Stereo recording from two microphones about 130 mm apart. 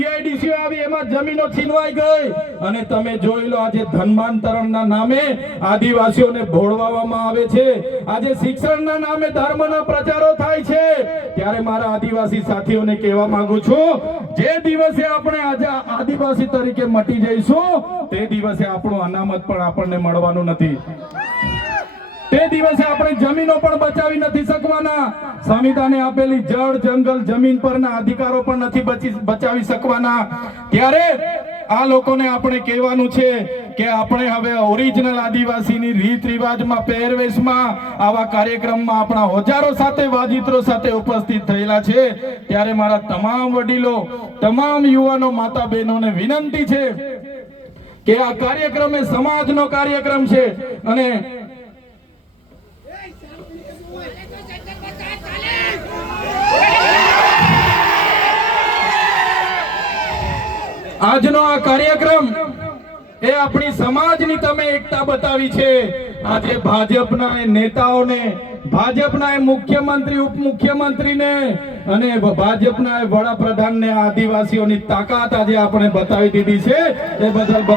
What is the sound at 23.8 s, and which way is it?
Speech, 55° left (ahead or behind).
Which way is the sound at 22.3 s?
70° left (ahead or behind).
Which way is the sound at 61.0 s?
50° left (ahead or behind).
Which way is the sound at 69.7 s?
55° left (ahead or behind).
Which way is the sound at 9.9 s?
60° left (ahead or behind).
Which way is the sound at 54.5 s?
90° left.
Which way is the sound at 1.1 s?
65° left (ahead or behind).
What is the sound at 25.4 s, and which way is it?
A man's voice, 50° left (ahead or behind).